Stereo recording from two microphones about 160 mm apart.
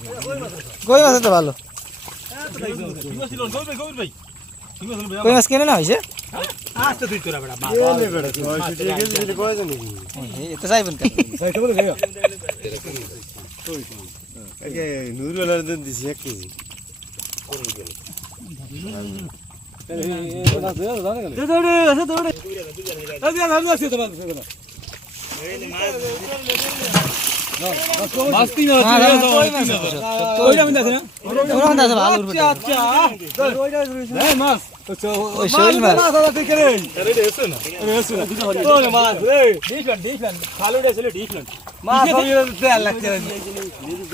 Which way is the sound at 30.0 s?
35° right (ahead or behind).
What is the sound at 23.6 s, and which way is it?
Speech, 25° right (ahead or behind).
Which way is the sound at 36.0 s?
25° right (ahead or behind).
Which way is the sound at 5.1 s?
15° left (ahead or behind).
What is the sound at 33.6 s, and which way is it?
A man's voice, 5° left (ahead or behind).